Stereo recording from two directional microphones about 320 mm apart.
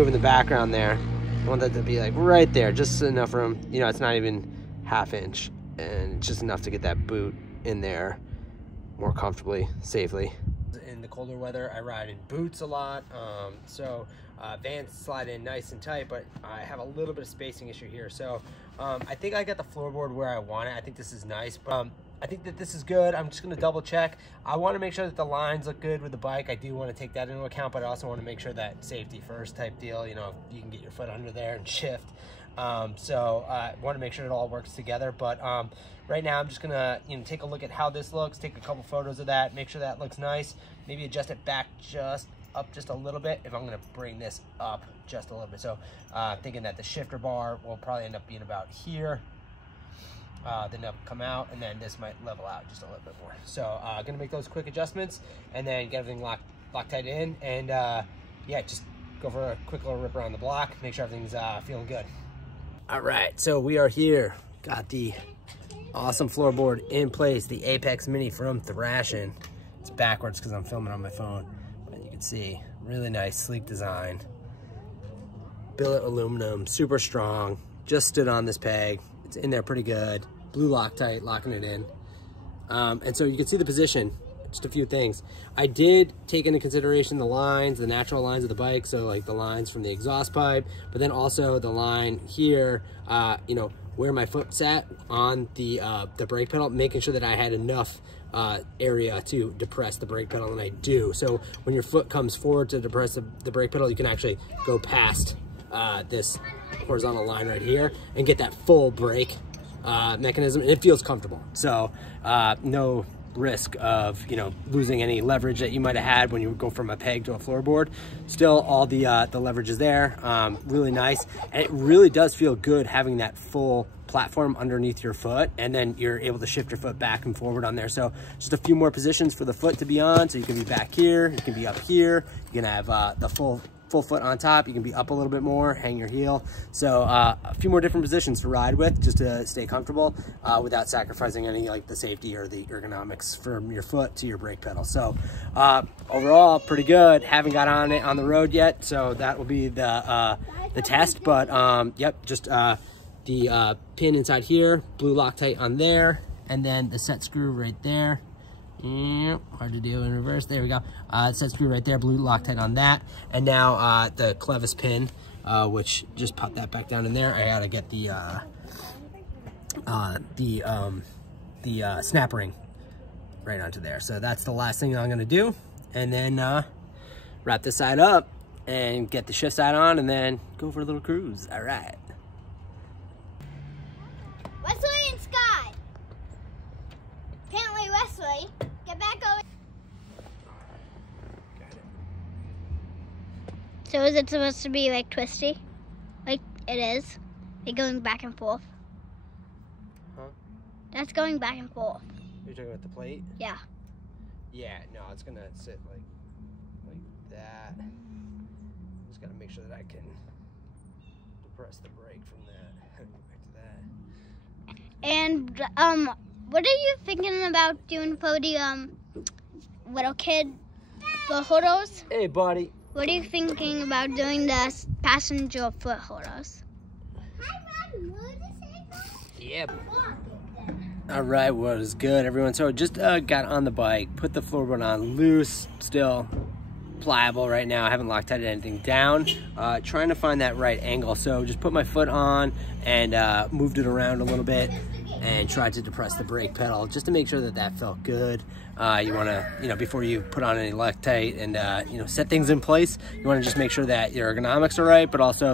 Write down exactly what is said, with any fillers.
in the background there. I want that to be like right there, just enough room. You know, it's not even half inch, and it's just enough to get that boot in there more comfortably, safely. In the colder weather, I ride in boots a lot, um, so uh, Vans slide in nice and tight, but I have a little bit of spacing issue here. So um, I think I got the floorboard where I want it. I think this is nice, but um, I think that this is good. I'm just going to double check. I want to make sure that the lines look good with the bike. I do want to take that into account, but I also want to make sure that safety first type deal, you know, you can get your foot under there and shift. Um, so I uh, want to make sure it all works together. But um, right now I'm just going to, you know, take a look at how this looks, take a couple photos of that, make sure that looks nice, maybe adjust it back just up just a little bit if I'm going to bring this up just a little bit. So uh, thinking that the shifter bar will probably end up being about here. Uh, then they'll come out, and then this might level out just a little bit more. So I'm uh, gonna make those quick adjustments and then get everything locked locked tight in, and uh, yeah, just go for a quick little rip around the block, make sure everything's uh, feeling good. All right, so we are here. Got the awesome floorboard in place, the Apex Mini from Thrashin'. It's backwards because I'm filming on my phone, but you can see really nice, sleek design. Billet aluminum, super strong. Just stood on this peg. It's in there pretty good. Blue Loctite, locking it in. Um, and so you can see the position, just a few things. I did take into consideration the lines, the natural lines of the bike, so like the lines from the exhaust pipe, but then also the line here, uh, you know, where my foot sat on the, uh, the brake pedal, making sure that I had enough uh, area to depress the brake pedal, and I do. So when your foot comes forward to depress the, the brake pedal, you can actually go past uh, this horizontal line right here and get that full brake uh, mechanism, and it feels comfortable. So uh, no risk of, you know, losing any leverage that you might have had when you go from a peg to a floorboard. Still, all the uh, the leverage is there, um, really nice, and it really does feel good having that full platform underneath your foot, and then you're able to shift your foot back and forward on there. So just a few more positions for the foot to be on. So you can be back here, you can be up here, you can have uh, the full full foot on top, you can be up a little bit more, hang your heel. So uh, a few more different positions to ride with, just to stay comfortable uh, without sacrificing any like the safety or the ergonomics from your foot to your brake pedal. So uh, overall, pretty good. Haven't got on it on the road yet, so that will be the uh, the test. But um, yep, just uh, the uh, pin inside here, blue Loctite on there, and then the set screw right there. Yep, hard to do in reverse. There we go. Uh, set screw right there, blue Loctite on that. And now uh, the clevis pin, uh, which just pop that back down in there. I gotta get the uh, uh, the um, the uh, snap ring right onto there. So that's the last thing I'm gonna do, and then uh, wrap this side up and get the shift side on, and then go for a little cruise. All right. Wesley and Sky. Apparently Wesley. Get back over. Got it. So is it supposed to be like twisty? Like it is? Like going back and forth? Huh? That's going back and forth. You're talking about the plate? Yeah. Yeah, no, it's gonna sit like like that. Just gotta make sure that I can depress the brake from that. Back to that. And um what are you thinking about doing for the um, little kid foot holders? Hey, buddy. What are you thinking about doing the passenger foot holders? Yep. All right, what is good, everyone? So just uh, got on the bike, put the floorboard on loose, still pliable right now. I haven't Loctited anything down. Uh, trying to find that right angle. So just put my foot on and uh, moved it around a little bit, and tried to depress the brake pedal just to make sure that that felt good. Uh, you want to, you know, before you put on any Loctite and, uh, you know, set things in place, you want to just make sure that your ergonomics are right, but also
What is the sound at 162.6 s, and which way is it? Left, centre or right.
Speech, centre.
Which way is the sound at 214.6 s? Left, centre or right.
Centre.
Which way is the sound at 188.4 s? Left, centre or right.
Centre.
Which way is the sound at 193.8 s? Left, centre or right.
Centre.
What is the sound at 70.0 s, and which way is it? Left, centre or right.
Speech, centre.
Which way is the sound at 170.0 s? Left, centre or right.
Centre.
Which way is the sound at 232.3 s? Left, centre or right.
Centre.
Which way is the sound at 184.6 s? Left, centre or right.
Left.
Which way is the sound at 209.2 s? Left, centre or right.
Centre.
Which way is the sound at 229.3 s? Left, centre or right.
Centre.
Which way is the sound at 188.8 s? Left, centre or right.
Centre.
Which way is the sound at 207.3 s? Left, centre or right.
Centre.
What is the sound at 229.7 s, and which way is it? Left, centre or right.
Children playing, right.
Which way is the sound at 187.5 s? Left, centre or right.
Centre.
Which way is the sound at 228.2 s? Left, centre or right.
Centre.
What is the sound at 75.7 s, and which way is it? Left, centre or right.
Speech, centre.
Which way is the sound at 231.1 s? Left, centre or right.
Centre.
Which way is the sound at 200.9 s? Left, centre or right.
Centre.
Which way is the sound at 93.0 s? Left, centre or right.
Centre.